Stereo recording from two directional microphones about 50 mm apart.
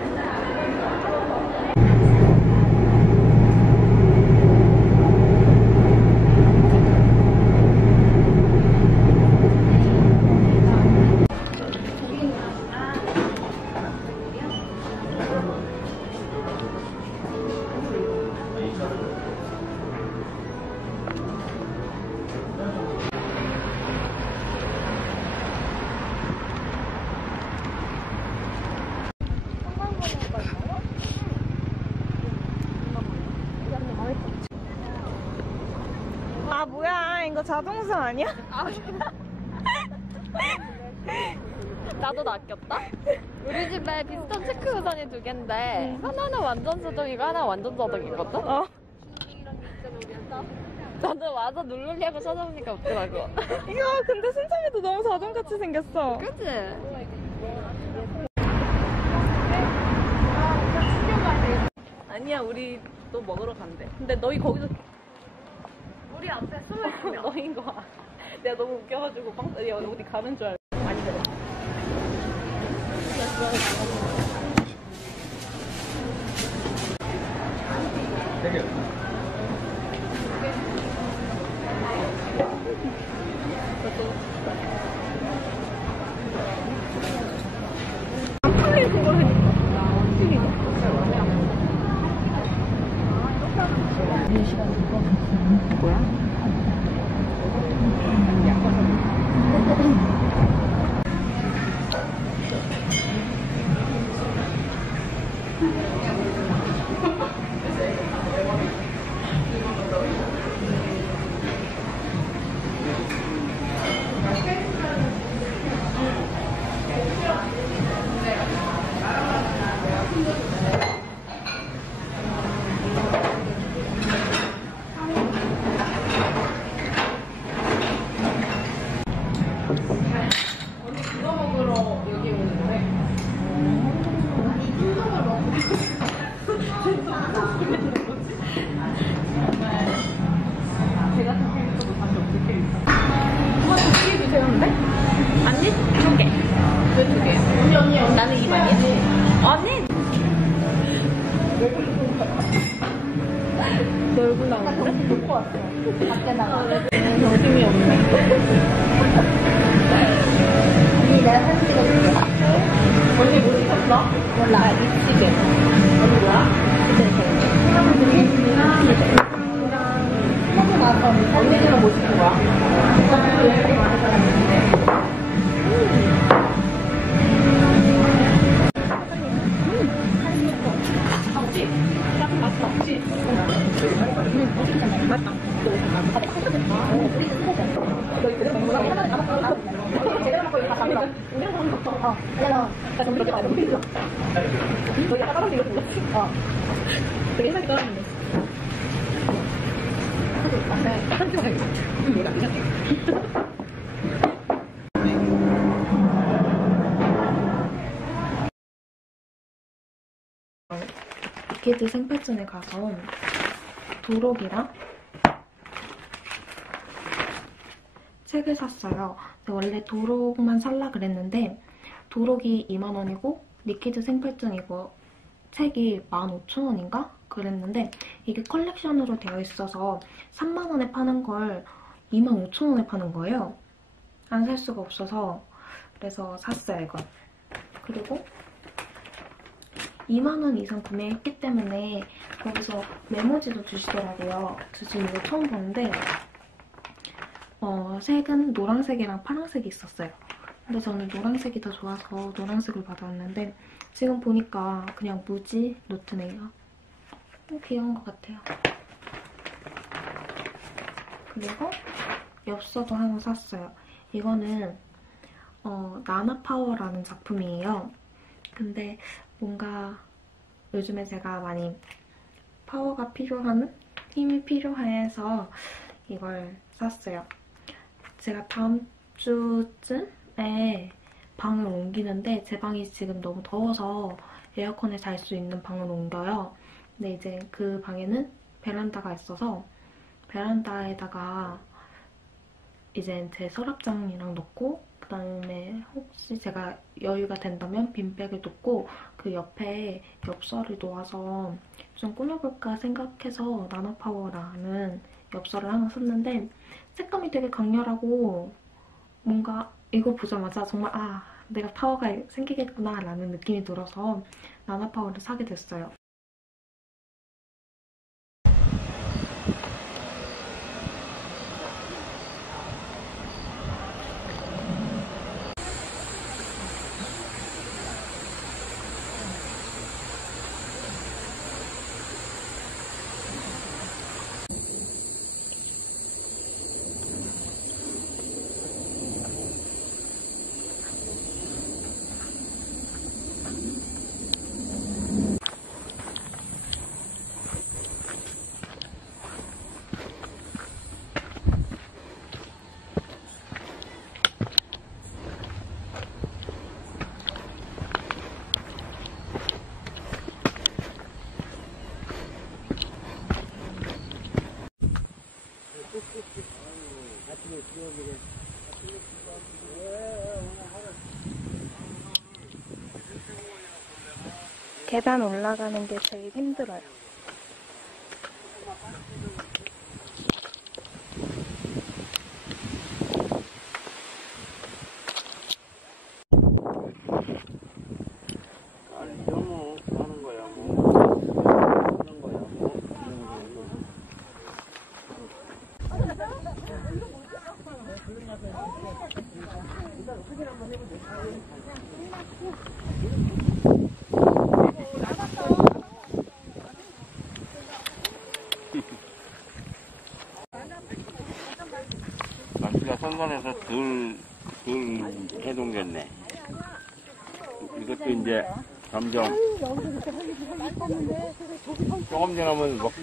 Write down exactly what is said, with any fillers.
아 뭐야, 이거 자동차 아니야? 아 나도 낚였다? 우리 집에 비슷한 체크 우산이 두 개인데 응. 하나는 완전 자동이고 하나는 완전 자동이거든? 어. 나도 와서 누르려고 찾아보니까 없더라고. 이거 근데 순참이도 너무 자동같이 생겼어. 그치? 아니야, 우리 또 먹으러 간대. 근데 너희 거기서 우리 앞에 숨어있으면 너인 거야. 내가 너무 웃겨가지고 빵, 야, 어디 가는 줄 알고. 많이 들어. 되게. 안 팔릴 그거 해. 뭐야? 나는 이 반이야? 아니! 너 얼굴 나오는데? 놓고 왔어. 밖에 나가. 정신이 없네. 언니, 내가 사진 찍어줄게. 언니 뭐 시켰어? 몰라, 이쑤시개. 언니 뭐야? 이쑤시개. 하고 나서 언니들은 뭐 시킨 거야? 왜 이렇게 많이 사람인데? 맞다. 제대로 먹고 이거 다 잡는다. 우리랑 잡는 거. 어. 아니야, 나 좀 믿지 마. 좀 믿지 마. 너 약간 까만 이거 불렀지? 어. 되게 옛날에 까만인데. 네. 한 표 해야겠다. 응, 뭐야, 그냥. 빅헤드 생파전에 가서 도록이랑 책을 샀어요. 원래 도록만 살라 그랬는데 도록이 이만 원이고 리퀴드 생팔전 이거 색이 만 오천 원인가? 그랬는데 이게 컬렉션으로 되어 있어서 삼만 원에 파는 걸 이만 오천 원에 파는 거예요. 안 살 수가 없어서 그래서 샀어요, 이건. 그리고 이만 원 이상 구매했기 때문에 거기서 메모지도 주시더라고요. 저 지금 이거 처음 보는데 어, 색은 노란색이랑 파란색이 있었어요. 근데 저는 노란색이 더 좋아서 노란색을 받았는데 지금 보니까 그냥 무지 노트네요. 귀여운 것 같아요. 그리고 엽서도 하나 샀어요. 이거는 어, 나나파워라는 작품이에요. 근데 뭔가 요즘에 제가 많이 파워가 필요한, 힘이 필요해서 이걸 샀어요. 제가 다음 주쯤에 방을 옮기는데 제 방이 지금 너무 더워서 에어컨에 잘 수 있는 방을 옮겨요. 근데 이제 그 방에는 베란다가 있어서 베란다에다가 이제 제 서랍장이랑 넣고 그다음에 혹시 제가 여유가 된다면 빈백을 놓고 그 옆에 엽서를 놓아서 좀 꾸며볼까 생각해서 나나파워라는 엽서를 하나 샀는데 색감이 되게 강렬하고 뭔가 이거 보자마자 정말 아 내가 파워가 생기겠구나 라는 느낌이 들어서 나나파워를 사게 됐어요. 계단 올라가는 게 제일 힘들어요. 날씨가 선선해서 덜, 덜 해동됐네. 이것도 이제 점점 조금 지나면 먹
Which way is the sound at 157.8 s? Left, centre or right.
Right.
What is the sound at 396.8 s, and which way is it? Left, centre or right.
Snake, left.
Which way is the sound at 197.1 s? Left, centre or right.
Right.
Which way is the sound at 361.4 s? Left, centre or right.
Right.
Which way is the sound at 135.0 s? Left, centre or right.
Left.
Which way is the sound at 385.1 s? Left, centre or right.
Left.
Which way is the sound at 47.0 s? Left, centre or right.
Left.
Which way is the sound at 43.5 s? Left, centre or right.
Left.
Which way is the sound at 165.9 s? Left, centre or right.
Right.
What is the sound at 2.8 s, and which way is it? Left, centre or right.
Vehicle, left.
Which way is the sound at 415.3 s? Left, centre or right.
Left.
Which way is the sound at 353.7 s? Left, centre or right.
Left.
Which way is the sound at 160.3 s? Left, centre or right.
Right.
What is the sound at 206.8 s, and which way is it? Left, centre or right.
Music, left.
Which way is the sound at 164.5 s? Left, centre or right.
Right.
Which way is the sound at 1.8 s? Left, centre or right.
Left.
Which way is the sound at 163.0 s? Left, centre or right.
Right.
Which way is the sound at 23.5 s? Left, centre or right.
Right.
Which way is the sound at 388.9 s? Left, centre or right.
Right.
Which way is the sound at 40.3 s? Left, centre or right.
Centre.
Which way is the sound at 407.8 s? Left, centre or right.
Left.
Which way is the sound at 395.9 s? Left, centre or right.
Left.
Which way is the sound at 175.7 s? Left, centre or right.
Right.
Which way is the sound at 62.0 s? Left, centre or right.
Right.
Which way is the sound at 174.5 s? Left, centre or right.
Right.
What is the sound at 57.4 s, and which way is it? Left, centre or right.
Vehicle, left.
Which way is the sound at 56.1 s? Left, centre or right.
Left.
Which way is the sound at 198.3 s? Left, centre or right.
Right.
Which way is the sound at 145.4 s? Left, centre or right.
Right.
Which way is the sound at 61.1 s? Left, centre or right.
Left.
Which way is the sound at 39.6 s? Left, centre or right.
Centre.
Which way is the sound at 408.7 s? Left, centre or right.
Left.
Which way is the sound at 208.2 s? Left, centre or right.
Left.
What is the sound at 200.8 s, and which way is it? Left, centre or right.
Speech, right.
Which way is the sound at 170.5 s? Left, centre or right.
Right.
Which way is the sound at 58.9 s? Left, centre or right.
Left.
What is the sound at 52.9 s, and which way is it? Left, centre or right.
Speech, centre.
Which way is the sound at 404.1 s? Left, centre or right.
Left.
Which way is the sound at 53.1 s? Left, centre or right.
Left.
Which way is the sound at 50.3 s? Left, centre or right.
Right.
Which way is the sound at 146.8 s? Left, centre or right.
Left.